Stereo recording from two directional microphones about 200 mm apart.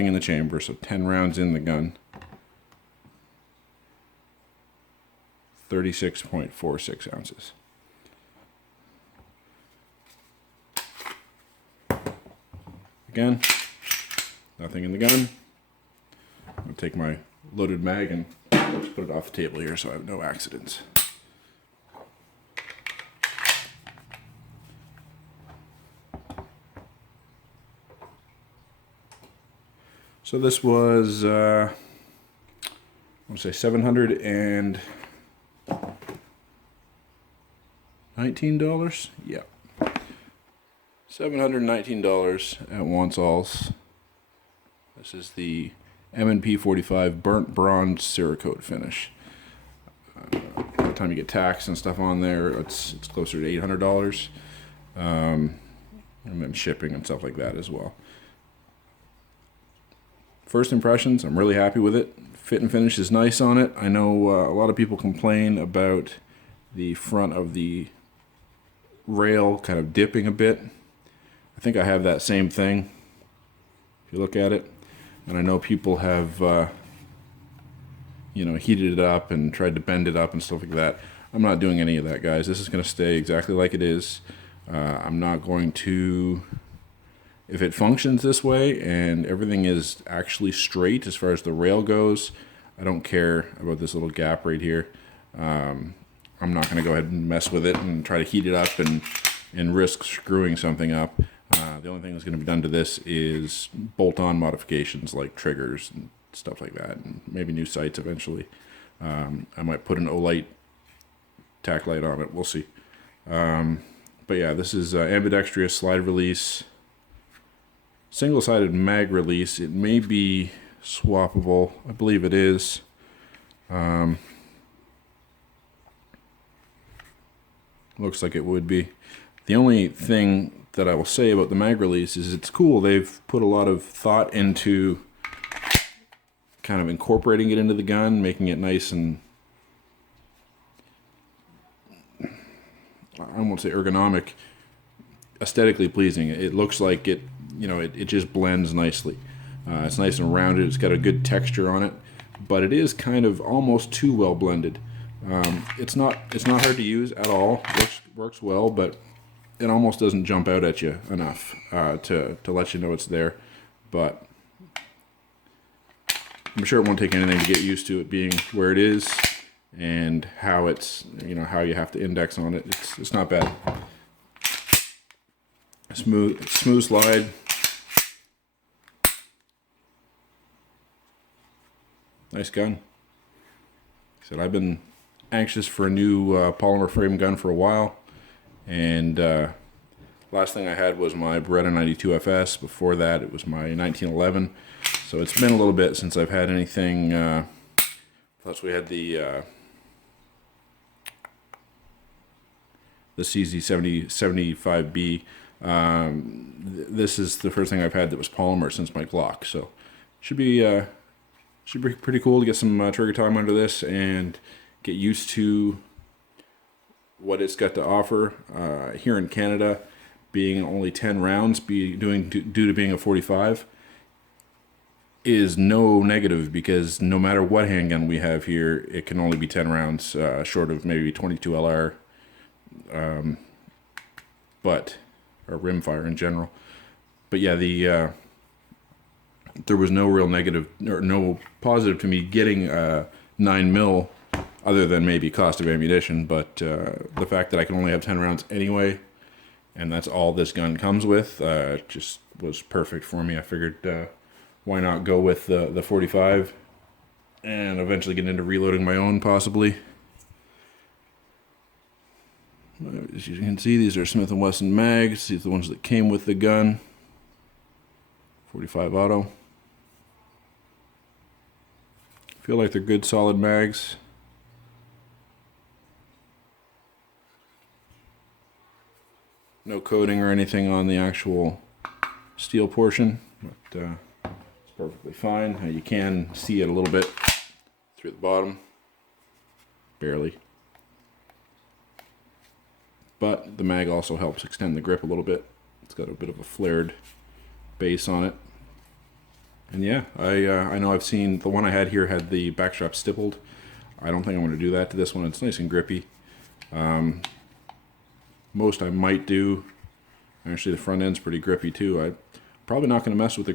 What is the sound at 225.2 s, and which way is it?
Speech, 50° left (ahead or behind).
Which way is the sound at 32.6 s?
50° left (ahead or behind).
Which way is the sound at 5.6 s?
55° left (ahead or behind).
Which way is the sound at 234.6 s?
50° left (ahead or behind).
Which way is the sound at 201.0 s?
55° left (ahead or behind).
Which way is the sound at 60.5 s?
50° left (ahead or behind).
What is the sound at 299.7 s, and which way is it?
Speech, 50° left (ahead or behind).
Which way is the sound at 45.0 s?
50° left (ahead or behind).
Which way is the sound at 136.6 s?
45° left (ahead or behind).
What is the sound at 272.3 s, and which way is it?
Speech, 50° left (ahead or behind).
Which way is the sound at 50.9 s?
50° left (ahead or behind).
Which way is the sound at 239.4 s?
50° left (ahead or behind).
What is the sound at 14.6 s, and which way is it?
Speech, 50° left (ahead or behind).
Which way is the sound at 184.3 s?
50° left (ahead or behind).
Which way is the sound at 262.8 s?
45° left (ahead or behind).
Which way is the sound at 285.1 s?
50° left (ahead or behind).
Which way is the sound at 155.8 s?
50° left (ahead or behind).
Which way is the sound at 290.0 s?
45° left (ahead or behind).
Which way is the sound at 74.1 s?
45° left (ahead or behind).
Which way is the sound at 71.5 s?
50° left (ahead or behind).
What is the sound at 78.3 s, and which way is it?
Speech, 45° left (ahead or behind).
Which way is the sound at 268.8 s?
50° left (ahead or behind).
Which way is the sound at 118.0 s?
50° left (ahead or behind).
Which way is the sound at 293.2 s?
45° left (ahead or behind).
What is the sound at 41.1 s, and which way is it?
Speech, 45° left (ahead or behind).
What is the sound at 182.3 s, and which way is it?
Speech, 50° left (ahead or behind).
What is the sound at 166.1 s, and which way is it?
Mechanisms, 5° left (ahead or behind).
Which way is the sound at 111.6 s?
50° left (ahead or behind).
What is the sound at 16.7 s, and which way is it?
Speech, 55° left (ahead or behind).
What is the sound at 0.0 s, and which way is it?
Speech, 50° left (ahead or behind).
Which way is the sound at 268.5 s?
50° left (ahead or behind).